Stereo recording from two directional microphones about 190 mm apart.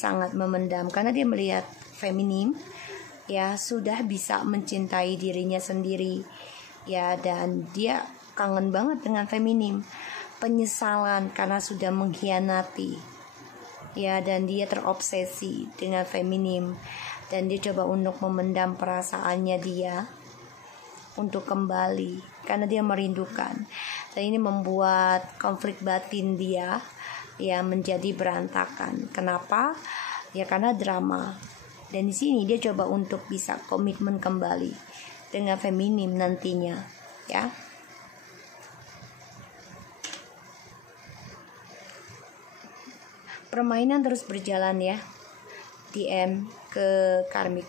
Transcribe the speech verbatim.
sangat memendam karena dia melihat feminim, ya, sudah bisa mencintai dirinya sendiri, ya, dan dia kangen banget dengan feminim. Penyesalan karena sudah mengkhianati, ya, dan dia terobsesi dengan feminim, dan dia coba untuk memendam perasaannya dia untuk kembali karena dia merindukan, dan ini membuat konflik batin dia, ya, menjadi berantakan. Kenapa? Ya karena drama. Dan di sini dia coba untuk bisa komitmen kembali dengan feminim nantinya, ya. Permainan terus berjalan, ya, D M ke karmik.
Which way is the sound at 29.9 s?
40° left (ahead or behind).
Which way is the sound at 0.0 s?
45° left (ahead or behind).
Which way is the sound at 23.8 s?
40° left (ahead or behind).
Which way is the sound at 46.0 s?
45° left (ahead or behind).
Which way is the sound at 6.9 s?
40° left (ahead or behind).